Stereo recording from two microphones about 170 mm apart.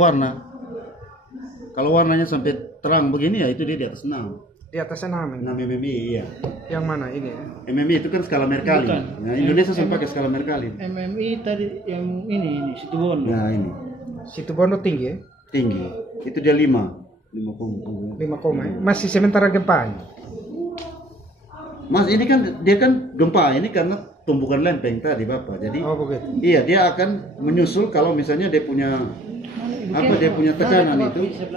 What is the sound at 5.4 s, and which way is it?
A man's voice, 60° left (ahead or behind).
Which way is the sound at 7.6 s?
60° left (ahead or behind).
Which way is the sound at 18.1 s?
5° left (ahead or behind).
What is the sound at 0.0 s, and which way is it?
A man's voice, 45° left (ahead or behind).